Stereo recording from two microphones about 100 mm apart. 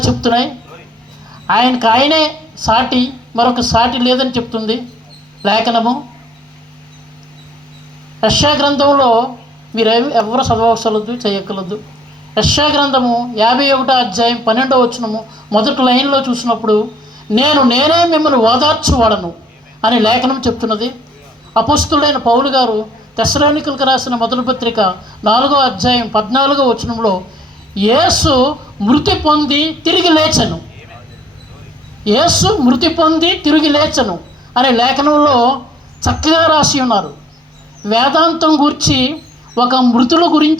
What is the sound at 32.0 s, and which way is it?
Speech, 45° right (ahead or behind).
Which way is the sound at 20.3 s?
45° right (ahead or behind).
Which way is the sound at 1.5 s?
40° right (ahead or behind).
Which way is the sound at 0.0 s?
45° right (ahead or behind).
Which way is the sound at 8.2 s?
45° right (ahead or behind).